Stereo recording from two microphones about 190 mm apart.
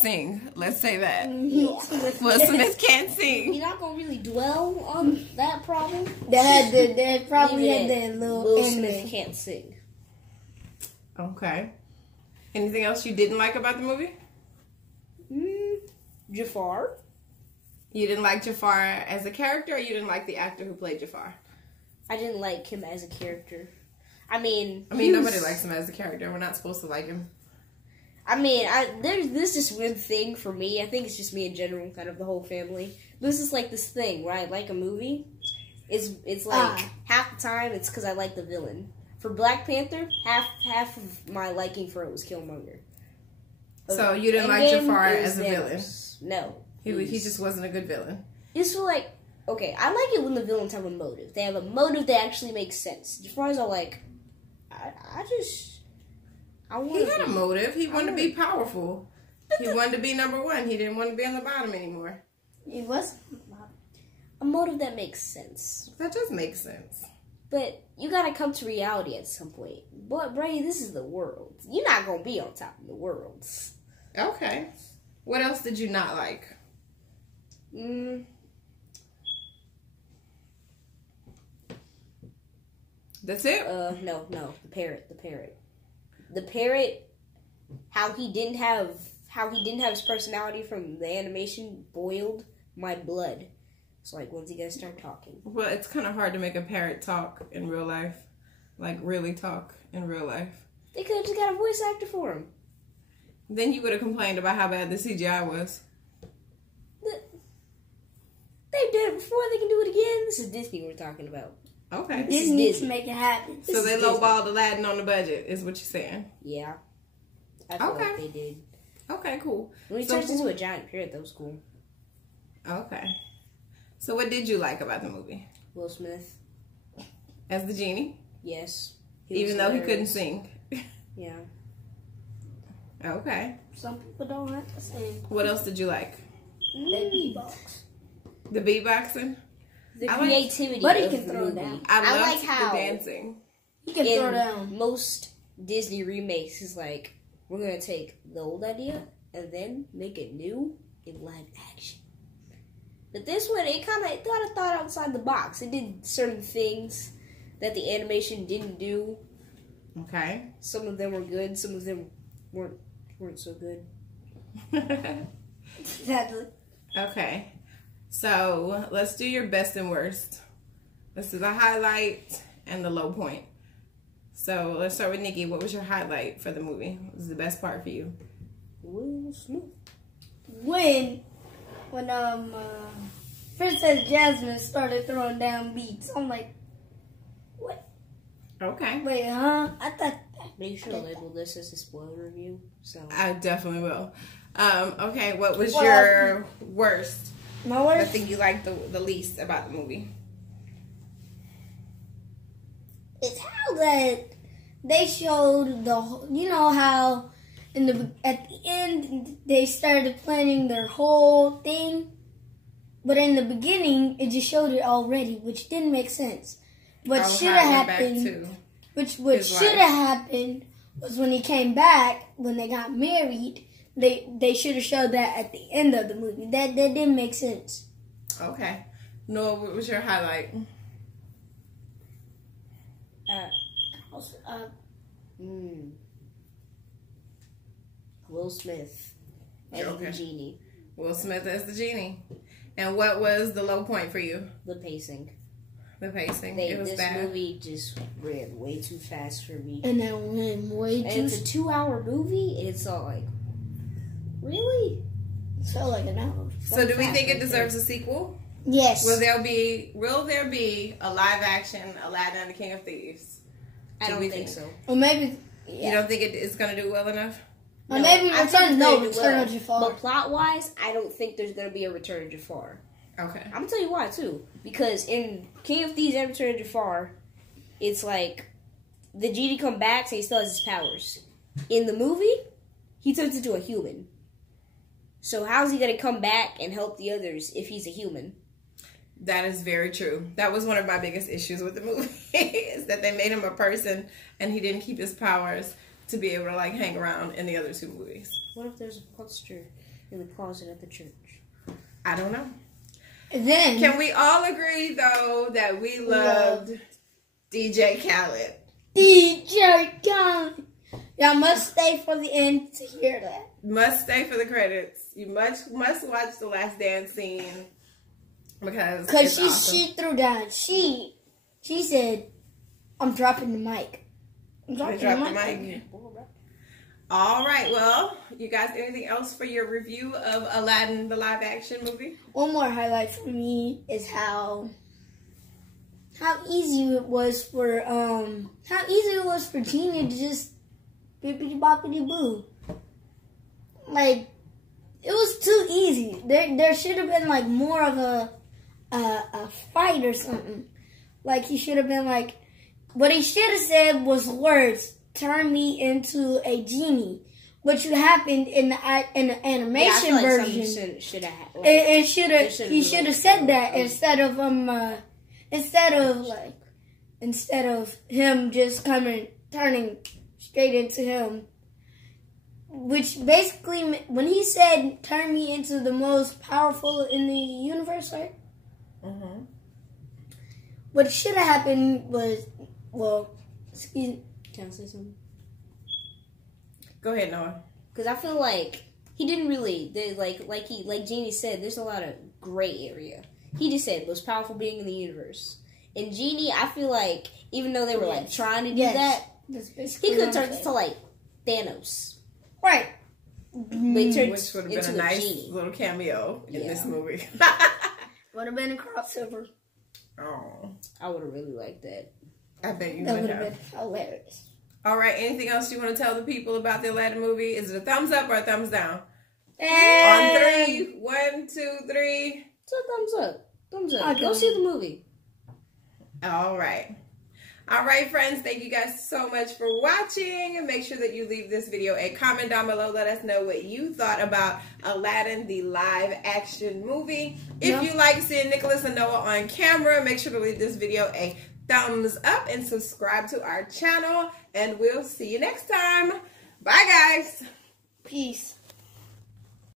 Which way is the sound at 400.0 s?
15° left (ahead or behind).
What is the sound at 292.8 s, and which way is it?
Speech, 50° left (ahead or behind).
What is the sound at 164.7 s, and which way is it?
A woman's voice, 45° left (ahead or behind).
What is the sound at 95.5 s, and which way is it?
Speech, 40° left (ahead or behind).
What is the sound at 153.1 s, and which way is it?
A woman's voice, 15° left (ahead or behind).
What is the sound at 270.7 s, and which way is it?
A woman's voice, 15° left (ahead or behind).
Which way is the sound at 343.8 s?
20° right (ahead or behind).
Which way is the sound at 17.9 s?
50° left (ahead or behind).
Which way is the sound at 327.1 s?
50° left (ahead or behind).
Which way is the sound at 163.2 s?
10° left (ahead or behind).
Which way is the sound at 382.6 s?
10° right (ahead or behind).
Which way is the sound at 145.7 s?
15° left (ahead or behind).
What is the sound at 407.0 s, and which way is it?
Speech, 50° left (ahead or behind).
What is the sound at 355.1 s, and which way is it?
A woman's voice, 10° right (ahead or behind).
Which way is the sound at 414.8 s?
50° left (ahead or behind).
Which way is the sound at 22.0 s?
15° left (ahead or behind).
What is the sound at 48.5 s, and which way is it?
A woman's voice, 15° left (ahead or behind).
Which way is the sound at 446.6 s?
60° left (ahead or behind).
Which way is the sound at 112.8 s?
10° right (ahead or behind).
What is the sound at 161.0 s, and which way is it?
A woman's voice, 15° left (ahead or behind).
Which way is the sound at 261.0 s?
55° left (ahead or behind).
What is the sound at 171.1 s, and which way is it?
Speech, 45° left (ahead or behind).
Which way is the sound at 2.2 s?
50° left (ahead or behind).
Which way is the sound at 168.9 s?
45° left (ahead or behind).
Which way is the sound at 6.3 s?
15° right (ahead or behind).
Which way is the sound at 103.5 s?
40° left (ahead or behind).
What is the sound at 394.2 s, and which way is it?
A woman's voice, 20° left (ahead or behind).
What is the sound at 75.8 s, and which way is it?
Speech, 50° left (ahead or behind).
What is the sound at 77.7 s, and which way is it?
A woman's voice, 15° left (ahead or behind).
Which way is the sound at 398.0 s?
10° right (ahead or behind).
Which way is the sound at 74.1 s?
55° left (ahead or behind).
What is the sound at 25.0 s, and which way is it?
Speech, 45° left (ahead or behind).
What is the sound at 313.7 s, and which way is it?
Speech, 50° left (ahead or behind).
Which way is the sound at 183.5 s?
10° right (ahead or behind).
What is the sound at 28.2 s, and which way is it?
Speech, 15° left (ahead or behind).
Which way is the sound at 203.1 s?
15° right (ahead or behind).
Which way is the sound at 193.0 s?
50° left (ahead or behind).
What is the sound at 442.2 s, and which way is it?
A woman's voice, 45° left (ahead or behind).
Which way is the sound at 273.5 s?
15° left (ahead or behind).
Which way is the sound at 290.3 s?
50° left (ahead or behind).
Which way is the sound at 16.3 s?
15° left (ahead or behind).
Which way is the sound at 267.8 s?
15° right (ahead or behind).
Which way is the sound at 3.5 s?
15° left (ahead or behind).